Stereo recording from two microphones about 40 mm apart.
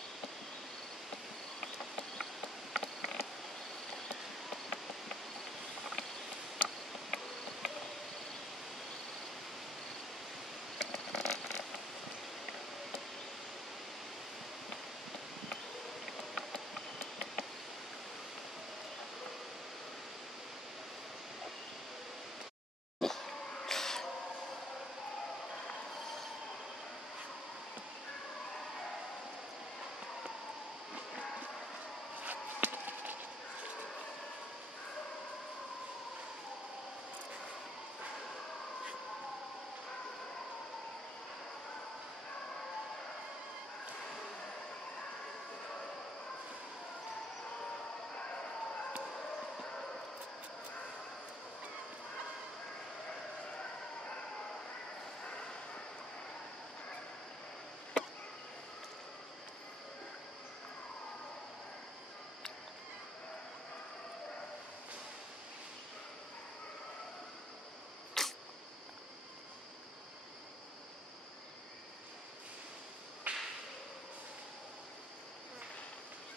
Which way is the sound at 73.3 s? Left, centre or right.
Right.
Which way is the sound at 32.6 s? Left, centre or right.
Right.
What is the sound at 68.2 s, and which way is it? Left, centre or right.
Camera, centre.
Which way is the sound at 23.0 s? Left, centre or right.
Centre.